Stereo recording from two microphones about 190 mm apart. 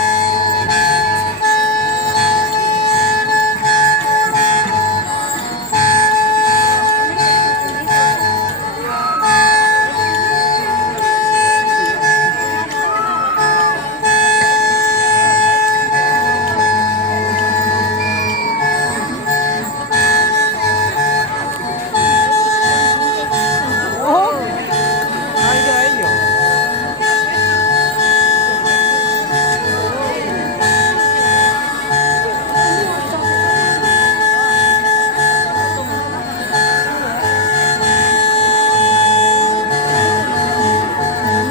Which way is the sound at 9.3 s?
50° left (ahead or behind).